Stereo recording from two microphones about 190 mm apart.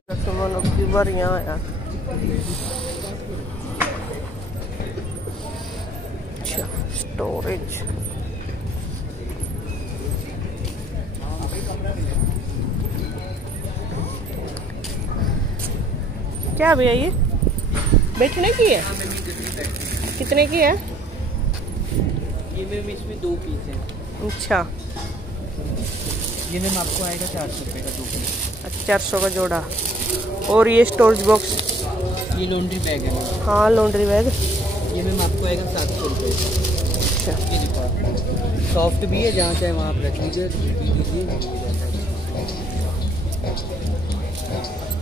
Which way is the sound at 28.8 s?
5° right (ahead or behind).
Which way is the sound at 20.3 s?
50° right (ahead or behind).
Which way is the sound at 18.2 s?
45° right (ahead or behind).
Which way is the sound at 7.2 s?
5° left (ahead or behind).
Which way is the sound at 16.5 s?
10° right (ahead or behind).